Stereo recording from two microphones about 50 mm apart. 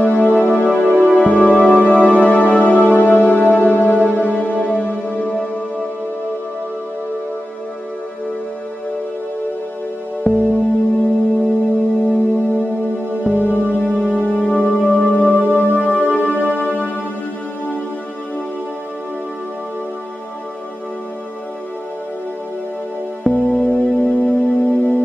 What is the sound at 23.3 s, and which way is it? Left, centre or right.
Music, centre.